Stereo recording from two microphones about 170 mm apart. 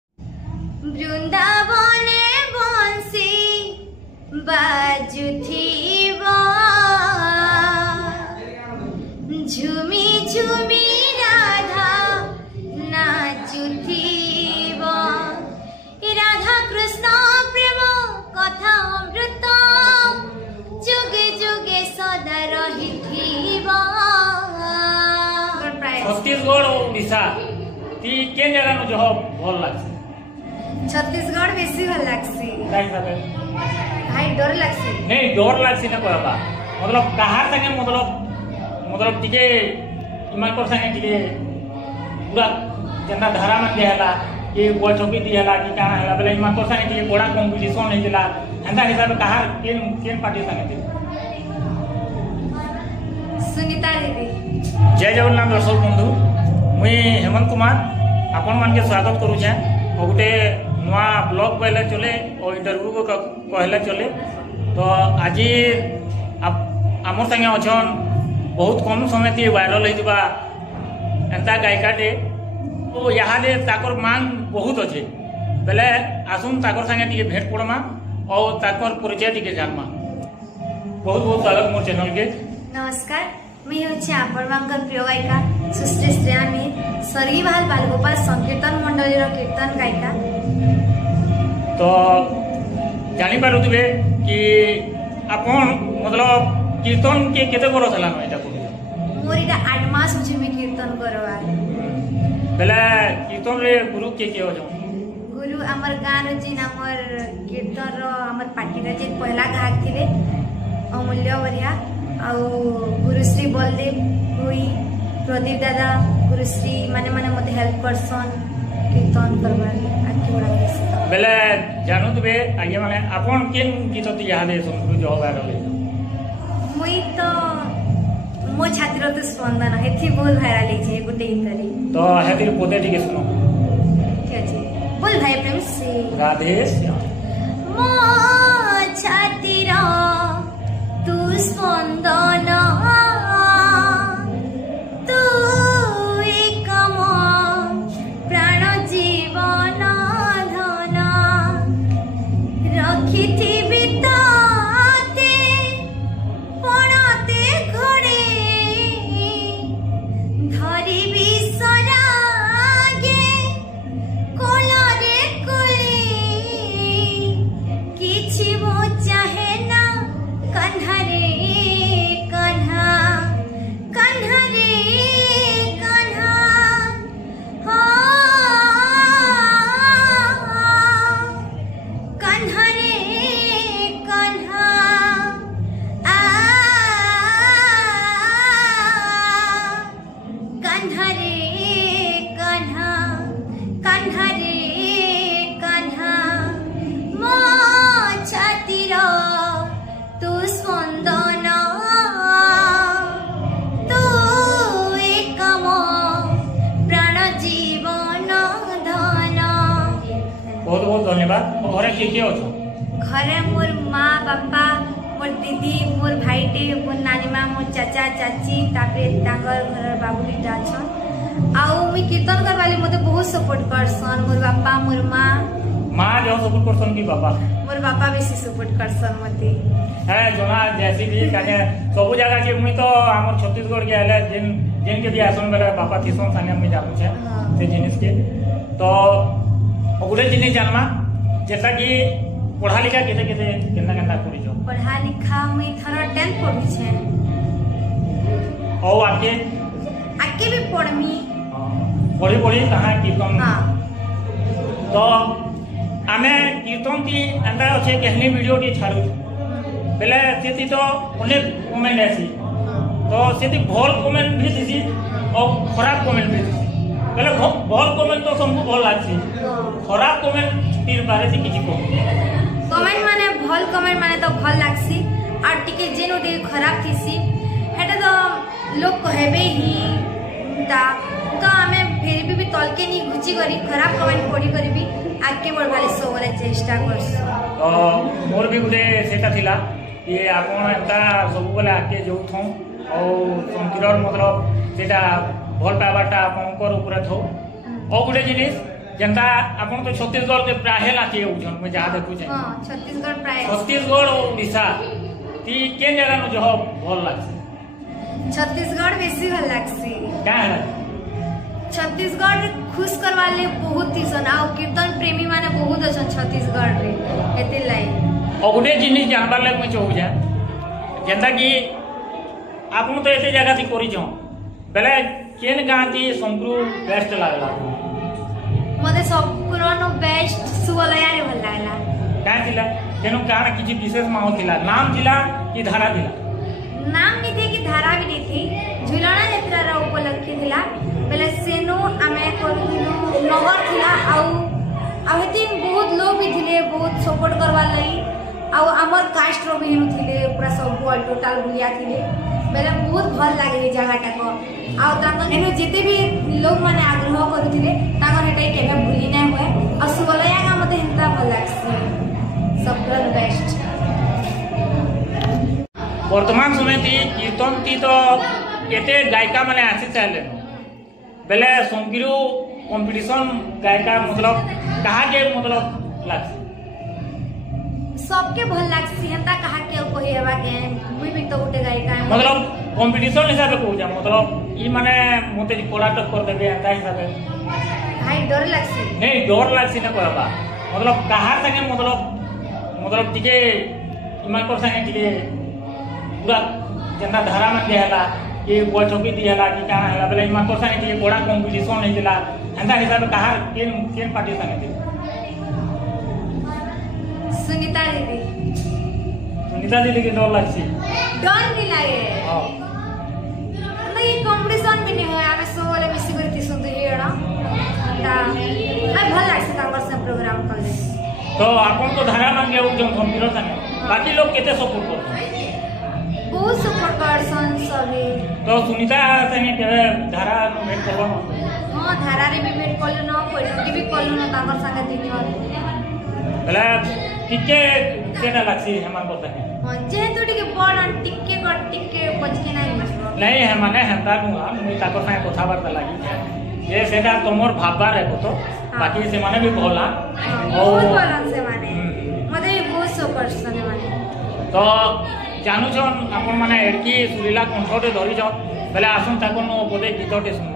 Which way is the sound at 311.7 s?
15° right (ahead or behind).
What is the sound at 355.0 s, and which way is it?
A woman's voice, 30° right (ahead or behind).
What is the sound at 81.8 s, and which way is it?
A man's voice, 5° left (ahead or behind).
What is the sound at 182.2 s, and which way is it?
Female singing, 15° right (ahead or behind).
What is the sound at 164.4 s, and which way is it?
Music, 20° right (ahead or behind).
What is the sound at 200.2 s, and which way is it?
Music, 20° right (ahead or behind).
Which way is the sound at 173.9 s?
15° right (ahead or behind).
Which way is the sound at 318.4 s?
5° left (ahead or behind).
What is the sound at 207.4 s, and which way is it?
Music, 20° right (ahead or behind).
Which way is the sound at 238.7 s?
10° left (ahead or behind).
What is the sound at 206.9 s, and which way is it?
Music, 20° right (ahead or behind).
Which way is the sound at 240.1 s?
10° left (ahead or behind).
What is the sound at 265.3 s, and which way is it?
A man's voice, 10° left (ahead or behind).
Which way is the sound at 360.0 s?
25° right (ahead or behind).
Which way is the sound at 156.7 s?
15° right (ahead or behind).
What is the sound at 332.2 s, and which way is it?
A man's voice, 15° left (ahead or behind).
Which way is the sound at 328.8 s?
15° right (ahead or behind).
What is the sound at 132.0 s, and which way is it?
A man's voice, 10° left (ahead or behind).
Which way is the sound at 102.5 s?
10° left (ahead or behind).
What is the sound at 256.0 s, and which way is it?
A man's voice, 10° left (ahead or behind).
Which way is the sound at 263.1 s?
10° left (ahead or behind).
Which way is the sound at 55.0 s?
Centre (ahead or behind).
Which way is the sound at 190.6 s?
15° right (ahead or behind).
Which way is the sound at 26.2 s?
15° left (ahead or behind).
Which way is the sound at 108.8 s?
15° right (ahead or behind).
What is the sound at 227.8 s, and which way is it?
A woman's voice, 15° right (ahead or behind).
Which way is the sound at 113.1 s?
15° right (ahead or behind).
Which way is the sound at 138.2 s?
15° right (ahead or behind).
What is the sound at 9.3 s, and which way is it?
Female singing, 15° right (ahead or behind).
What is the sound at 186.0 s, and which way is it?
Music, 15° right (ahead or behind).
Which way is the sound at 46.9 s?
15° left (ahead or behind).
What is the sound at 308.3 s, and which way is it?
A woman's voice, 15° right (ahead or behind).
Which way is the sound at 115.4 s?
15° right (ahead or behind).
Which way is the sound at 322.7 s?
Centre (ahead or behind).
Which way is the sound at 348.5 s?
25° right (ahead or behind).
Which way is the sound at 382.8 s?
5° left (ahead or behind).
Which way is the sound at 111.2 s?
15° right (ahead or behind).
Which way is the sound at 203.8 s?
15° right (ahead or behind).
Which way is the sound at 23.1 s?
20° right (ahead or behind).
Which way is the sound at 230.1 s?
15° left (ahead or behind).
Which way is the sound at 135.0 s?
15° right (ahead or behind).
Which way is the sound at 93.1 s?
5° left (ahead or behind).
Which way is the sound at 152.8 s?
15° right (ahead or behind).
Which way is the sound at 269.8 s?
5° left (ahead or behind).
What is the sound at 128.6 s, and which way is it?
A woman's voice, 10° right (ahead or behind).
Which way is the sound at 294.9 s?
15° left (ahead or behind).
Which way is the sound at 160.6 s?
15° right (ahead or behind).